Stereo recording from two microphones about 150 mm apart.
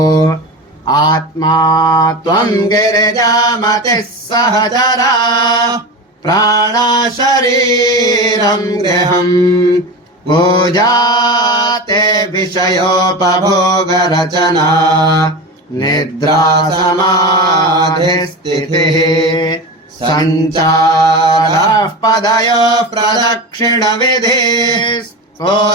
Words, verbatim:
आत्मा त्वं गिरिजामतिः सहचरा प्राणा शरीरं गृहम् पूजाते विषयोपभोगरचना निद्रा समाधिस्थितिः सञ्चारः पदयोः प्रदक्षिणविधिः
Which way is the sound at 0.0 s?
25° left (ahead or behind).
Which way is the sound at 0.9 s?
30° left (ahead or behind).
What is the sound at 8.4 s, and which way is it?
Mantra, 25° left (ahead or behind).